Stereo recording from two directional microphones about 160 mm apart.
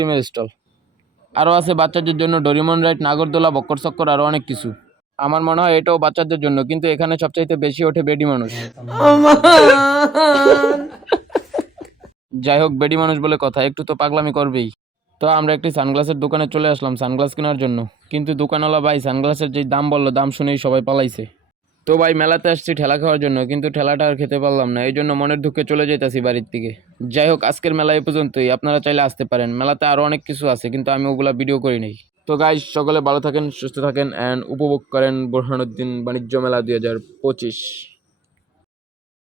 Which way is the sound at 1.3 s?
40° right (ahead or behind).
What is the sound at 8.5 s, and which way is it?
Speech, centre (ahead or behind).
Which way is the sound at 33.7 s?
15° right (ahead or behind).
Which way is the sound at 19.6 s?
35° right (ahead or behind).